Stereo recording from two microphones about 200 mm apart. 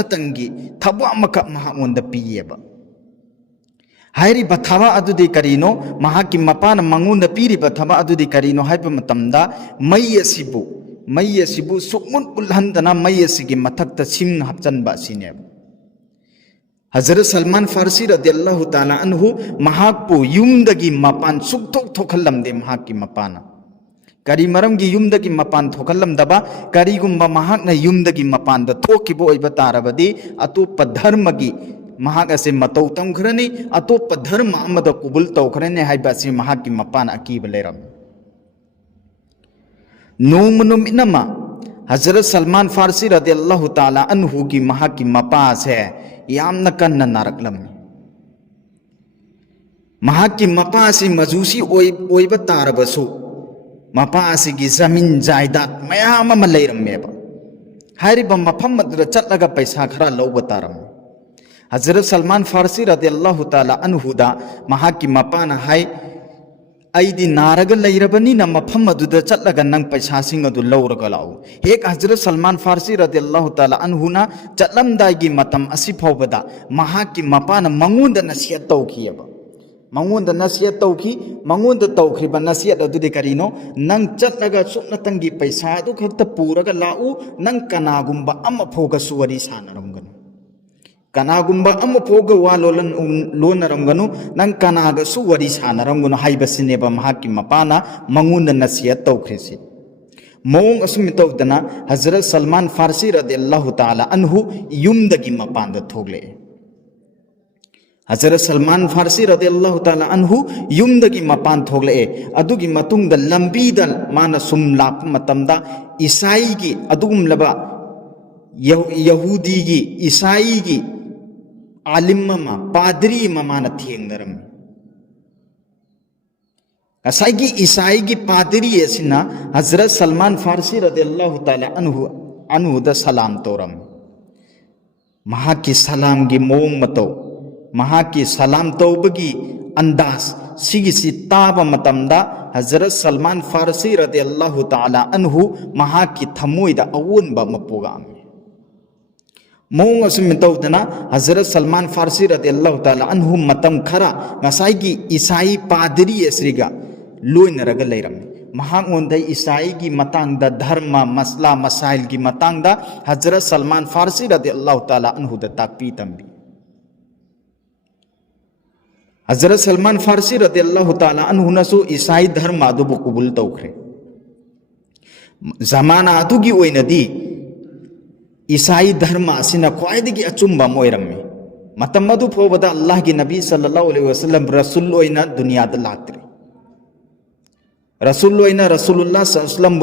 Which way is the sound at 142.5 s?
45° left (ahead or behind).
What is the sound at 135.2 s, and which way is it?
A woman's voice, 45° left (ahead or behind).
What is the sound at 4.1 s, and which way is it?
A man's voice, 55° left (ahead or behind).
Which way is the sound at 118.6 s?
50° left (ahead or behind).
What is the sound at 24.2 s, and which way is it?
A man's voice, 50° left (ahead or behind).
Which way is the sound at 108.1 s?
45° left (ahead or behind).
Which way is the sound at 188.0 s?
45° left (ahead or behind).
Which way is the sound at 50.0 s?
50° left (ahead or behind).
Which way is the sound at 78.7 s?
25° left (ahead or behind).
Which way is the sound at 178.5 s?
45° left (ahead or behind).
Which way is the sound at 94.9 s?
45° left (ahead or behind).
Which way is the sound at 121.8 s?
50° left (ahead or behind).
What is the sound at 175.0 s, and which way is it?
A man's voice, 50° left (ahead or behind).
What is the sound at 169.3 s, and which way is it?
A man's voice, 45° left (ahead or behind).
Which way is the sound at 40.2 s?
45° left (ahead or behind).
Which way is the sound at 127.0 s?
45° left (ahead or behind).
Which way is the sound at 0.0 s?
45° left (ahead or behind).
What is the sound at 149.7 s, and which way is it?
A man's voice, 40° left (ahead or behind).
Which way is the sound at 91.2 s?
45° left (ahead or behind).